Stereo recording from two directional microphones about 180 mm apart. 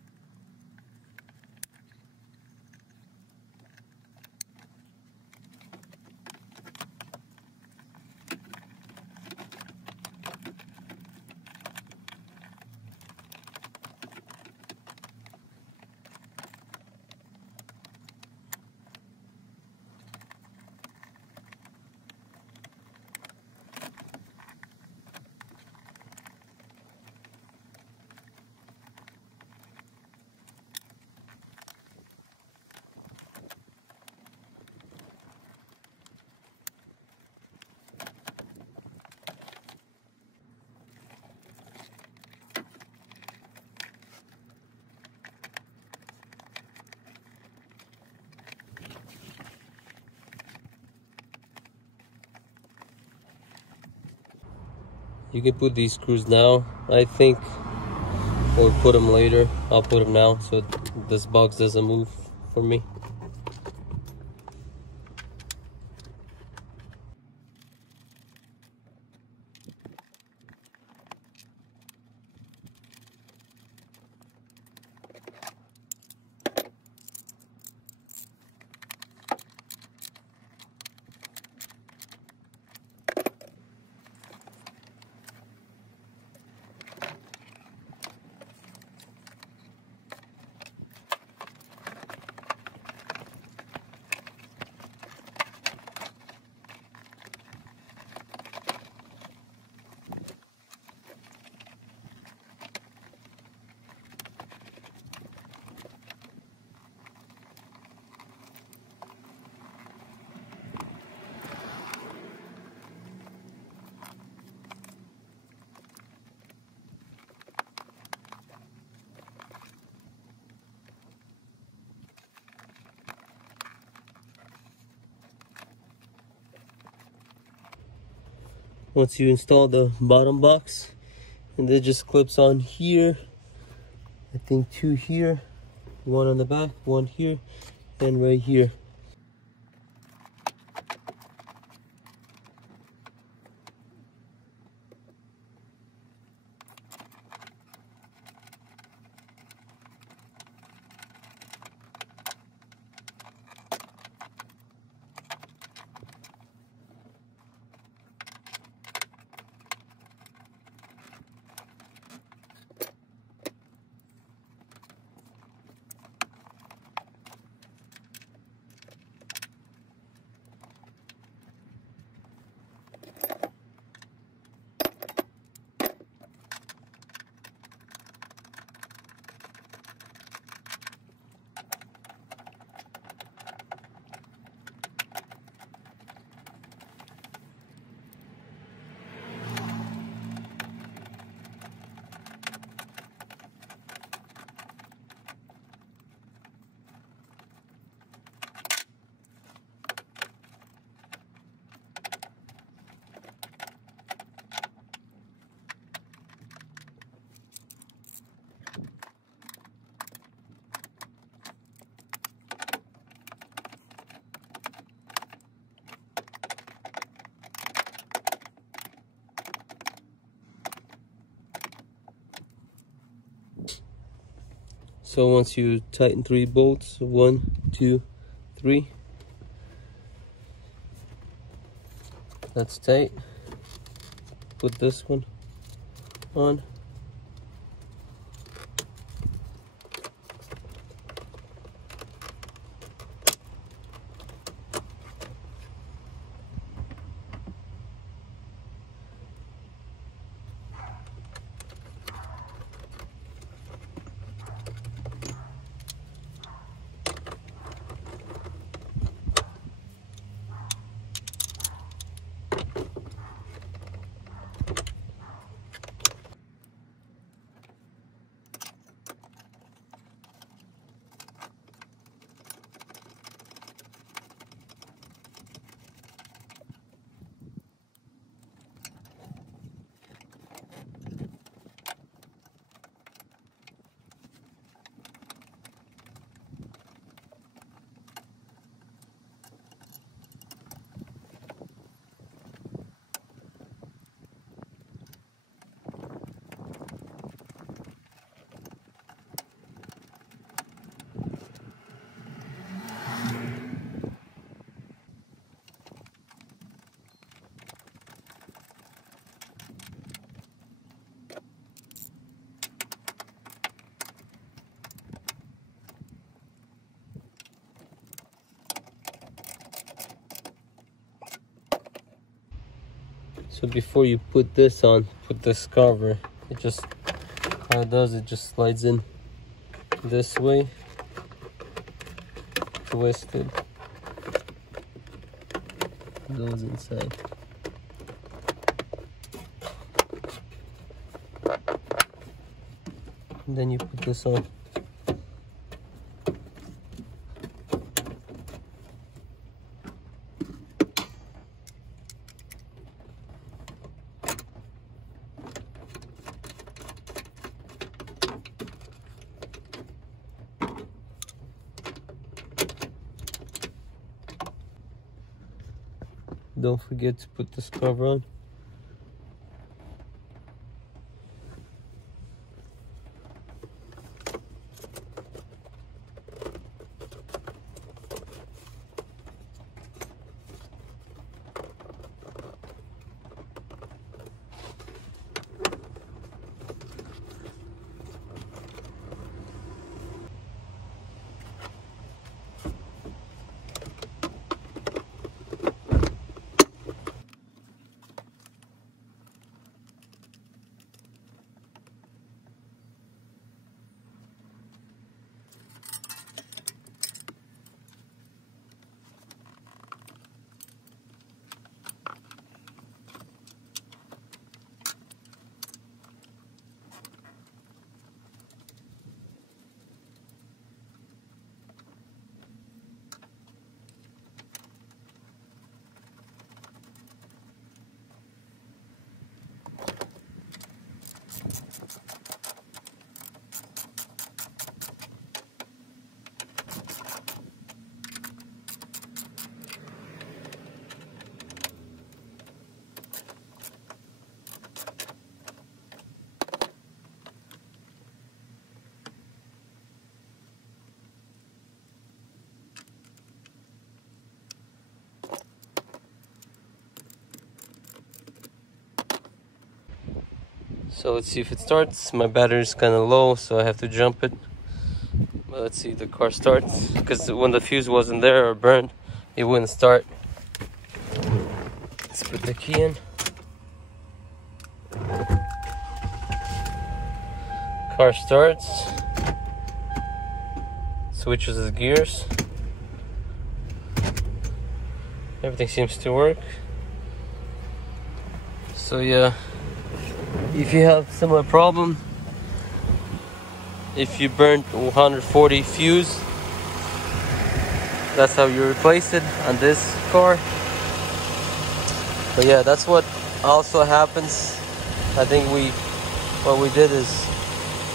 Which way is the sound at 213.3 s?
5° left (ahead or behind).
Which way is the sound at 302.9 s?
20° left (ahead or behind).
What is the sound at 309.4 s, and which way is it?
Sewing machine, centre (ahead or behind).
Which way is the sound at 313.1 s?
Centre (ahead or behind).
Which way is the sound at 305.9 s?
Centre (ahead or behind).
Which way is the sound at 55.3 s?
35° left (ahead or behind).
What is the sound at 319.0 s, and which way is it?
Mechanisms, centre (ahead or behind).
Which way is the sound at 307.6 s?
Centre (ahead or behind).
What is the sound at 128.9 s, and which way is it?
Speech, 40° left (ahead or behind).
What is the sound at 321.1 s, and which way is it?
Keys jangling, centre (ahead or behind).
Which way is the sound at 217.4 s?
5° left (ahead or behind).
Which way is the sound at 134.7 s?
15° left (ahead or behind).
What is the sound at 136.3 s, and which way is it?
Speech, 30° left (ahead or behind).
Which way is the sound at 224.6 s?
35° left (ahead or behind).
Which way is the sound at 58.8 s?
35° left (ahead or behind).